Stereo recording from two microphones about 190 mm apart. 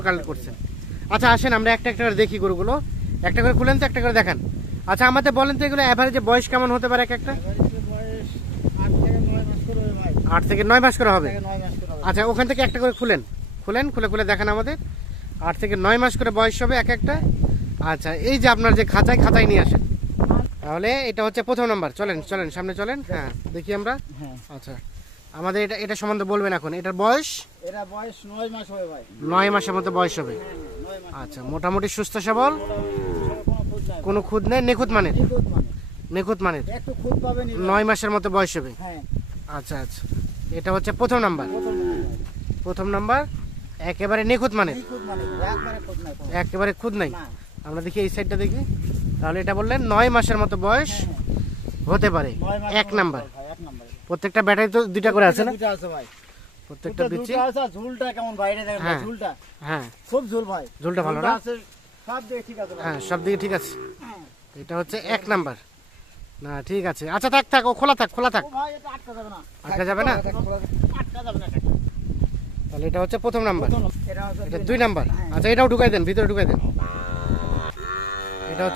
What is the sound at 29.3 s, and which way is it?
Speech, 5° right (ahead or behind).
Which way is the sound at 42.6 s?
Centre (ahead or behind).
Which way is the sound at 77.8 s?
55° left (ahead or behind).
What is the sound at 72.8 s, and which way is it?
Speech, centre (ahead or behind).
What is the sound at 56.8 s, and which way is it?
Speech, centre (ahead or behind).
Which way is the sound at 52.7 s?
5° right (ahead or behind).